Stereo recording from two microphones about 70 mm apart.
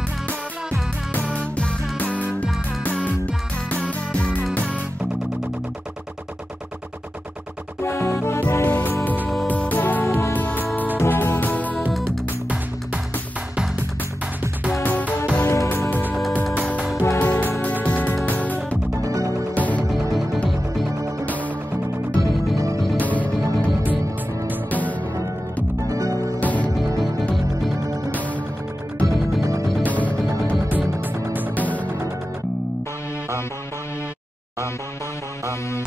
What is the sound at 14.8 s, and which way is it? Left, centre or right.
Music, left.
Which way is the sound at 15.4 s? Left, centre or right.
Left.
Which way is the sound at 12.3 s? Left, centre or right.
Right.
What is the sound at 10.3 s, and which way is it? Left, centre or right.
Music, left.